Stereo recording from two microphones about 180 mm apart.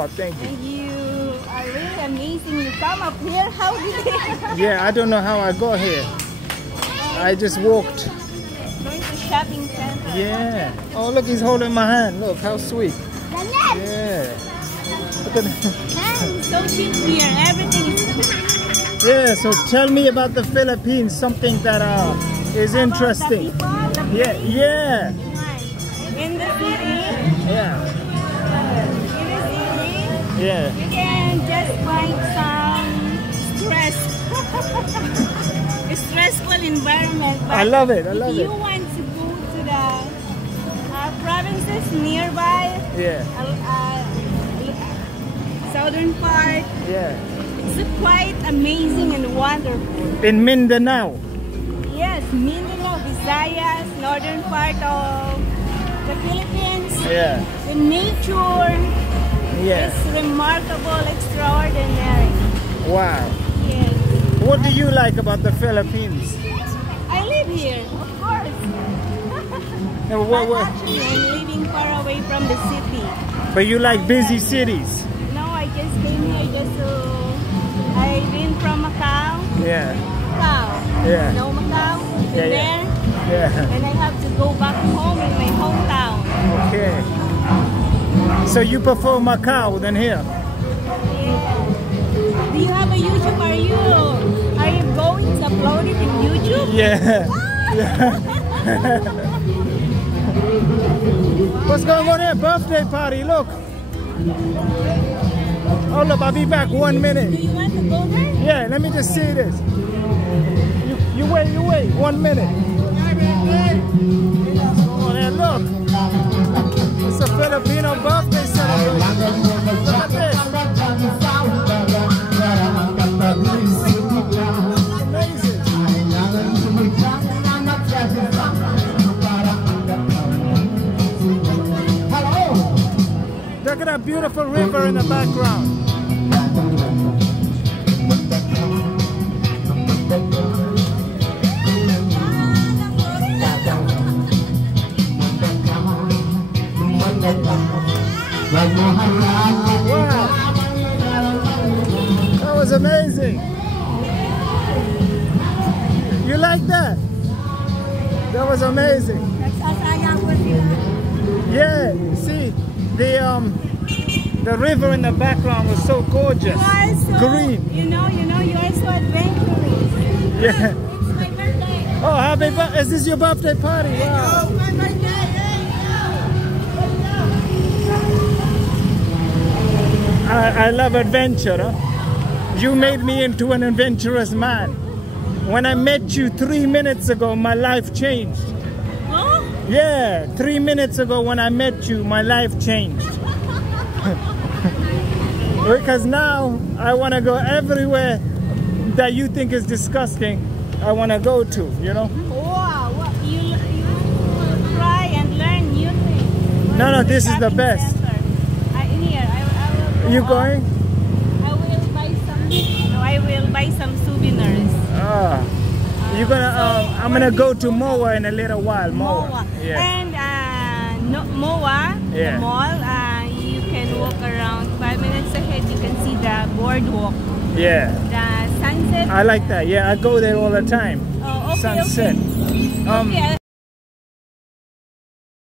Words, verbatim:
Oh, thank you. And you are really amazing. You come up here. How did you? Yeah, I don't know how I got here. I just walked. Going to shopping center. Yeah. Oh, look, he's holding my hand. Look, how sweet. Yeah. Look at that. So cheap here. Everything is cheap. Yeah, so tell me about the Philippines. Something that uh, is about interesting. The people, the yeah, yeah. In the city. Yeah. In the city. Yeah. You can just find some stress. A stressful environment. But I love it. I love it. If you want to go to the uh, provinces nearby. Yeah. Uh, uh, southern part. Yeah. It's quite amazing and wonderful. In Mindanao. Yes, Mindanao, Visayas, northern part of the Philippines. Yeah. The nature yeah. is remarkable, extraordinary. Wow. Yes. What do you like about the Philippines? I live here, of course. No, what, what? Actually, I'm living far away from the city. But you like busy cities? No, I just came here just to... I've been from Macau. Yeah. Macau. Yeah. No Macau. Been yeah, there. Yeah. And I have to go back home in my hometown. Okay. So you prefer Macau than here? Yeah. Do you have a YouTube? Are you are you going to upload it in YouTube? Yeah. Yeah. What's going on here? Birthday party, look. Oh look, I'll be back one minute. Do you want to go there? Yeah, let me just see this. You, you wait, you wait, one minute. Oh, there, look. It's a Filipino birthday celebration. Look at this. Look at that beautiful river in the background. Wow. That was amazing. You like that? That was amazing. Yeah, see, the um the river in the background was so gorgeous. You are so, green. You know, you know, you are so adventurous. Yeah. It's my birthday. Oh, happy birthday. Is this your birthday party? Wow. It's my birthday. I, I love adventure. Huh? You made me into an adventurous man. When I met you three minutes ago, my life changed. Huh? Yeah, three minutes ago when I met you, my life changed. Because now I want to go everywhere that you think is disgusting. I want to go to, you know. Wow, what, you you try and learn new things. No, no, this is the best. I, here, I, I will go you going? I will buy some. No, I will buy some souvenirs. Ah, uh, you're gonna. So uh, I'm gonna go to M O A in a little while. M O A. Yeah. And uh, no, M O A, yeah. The mall. Uh, you can walk around. Five minutes ahead, you can see the boardwalk. Yeah. The sunset. I like that. Yeah, I go there all the time. Oh, okay. Sunset. Okay. Um, okay.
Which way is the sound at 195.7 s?
10° right (ahead or behind).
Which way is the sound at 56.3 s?
25° right (ahead or behind).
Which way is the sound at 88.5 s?
20° left (ahead or behind).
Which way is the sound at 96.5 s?
Centre (ahead or behind).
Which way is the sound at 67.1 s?
40° right (ahead or behind).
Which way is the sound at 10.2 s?
15° left (ahead or behind).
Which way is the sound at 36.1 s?
50° right (ahead or behind).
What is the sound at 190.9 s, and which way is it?
Speech, 10° left (ahead or behind).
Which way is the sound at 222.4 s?
15° right (ahead or behind).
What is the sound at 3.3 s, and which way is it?
Speech, 20° right (ahead or behind).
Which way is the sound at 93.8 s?
40° right (ahead or behind).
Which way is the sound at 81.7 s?
20° right (ahead or behind).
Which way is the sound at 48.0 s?
50° right (ahead or behind).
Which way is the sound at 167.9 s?
65° right (ahead or behind).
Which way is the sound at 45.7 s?
55° right (ahead or behind).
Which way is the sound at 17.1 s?
65° right (ahead or behind).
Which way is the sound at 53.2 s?
10° right (ahead or behind).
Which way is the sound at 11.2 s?
10° left (ahead or behind).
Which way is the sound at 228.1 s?
10° left (ahead or behind).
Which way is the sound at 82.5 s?
30° right (ahead or behind).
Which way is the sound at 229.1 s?
5° right (ahead or behind).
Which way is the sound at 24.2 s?
10° left (ahead or behind).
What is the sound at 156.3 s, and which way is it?
Vehicle, 20° left (ahead or behind).